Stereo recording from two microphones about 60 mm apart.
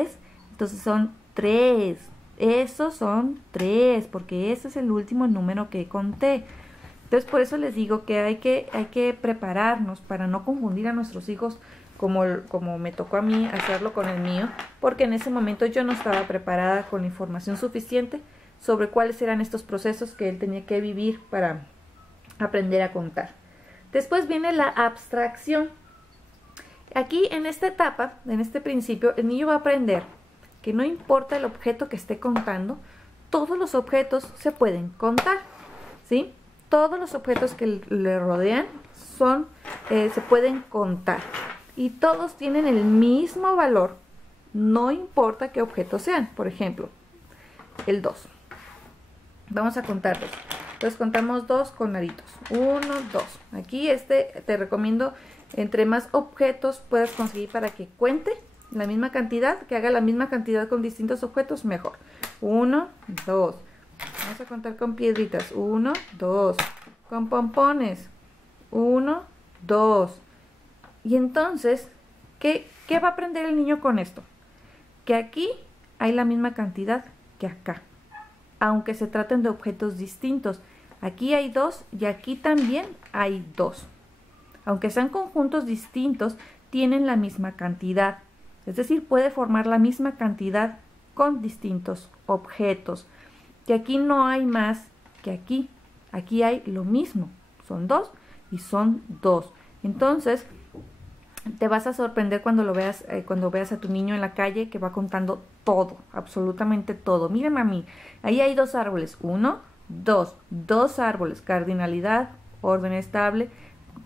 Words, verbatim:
Entonces son tres. Esos son tres, porque ese es el último número que conté. Entonces por eso les digo que hay que, hay que prepararnos para no confundir a nuestros hijos como, como me tocó a mí hacerlo con el mío, porque en ese momento yo no estaba preparada con la información suficiente sobre cuáles eran estos procesos que él tenía que vivir para aprender a contar. Después viene la abstracción. Aquí en esta etapa, en este principio, el niño va a aprender que no importa el objeto que esté contando, todos los objetos se pueden contar, ¿sí? Todos los objetos que le rodean son, eh, se pueden contar y todos tienen el mismo valor, no importa qué objetos sean. Por ejemplo, el dos. Vamos a contarlos. Entonces contamos dos con aritos. uno, dos. Aquí este te recomiendo, entre más objetos puedas conseguir para que cuente la misma cantidad, que haga la misma cantidad con distintos objetos, mejor. uno, dos. Vamos a contar con piedritas. uno, dos. Con pompones. uno, dos. Y entonces, ¿qué, ¿qué va a aprender el niño con esto? Que aquí hay la misma cantidad que acá, aunque se traten de objetos distintos. Aquí hay dos y aquí también hay dos. Aunque sean conjuntos distintos, tienen la misma cantidad. Es decir, puede formar la misma cantidad con distintos objetos. Que aquí no hay más que aquí. Aquí hay lo mismo. Son dos y son dos. Entonces, te vas a sorprender cuando lo veas, eh, cuando veas a tu niño en la calle que va contando todo, absolutamente todo. Mira, mami, ahí hay dos árboles. Uno, dos, dos árboles. Cardinalidad, orden estable.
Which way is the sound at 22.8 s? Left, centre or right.
Centre.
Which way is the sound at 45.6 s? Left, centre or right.
Centre.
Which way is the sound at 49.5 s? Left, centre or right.
Centre.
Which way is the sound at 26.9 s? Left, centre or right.
Centre.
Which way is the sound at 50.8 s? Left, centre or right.
Centre.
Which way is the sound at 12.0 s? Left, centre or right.
Centre.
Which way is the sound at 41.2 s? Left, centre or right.
Centre.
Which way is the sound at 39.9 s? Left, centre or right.
Centre.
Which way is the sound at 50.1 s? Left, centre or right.
Right.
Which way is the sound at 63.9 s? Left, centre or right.
Centre.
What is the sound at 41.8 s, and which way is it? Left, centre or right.
Speech, centre.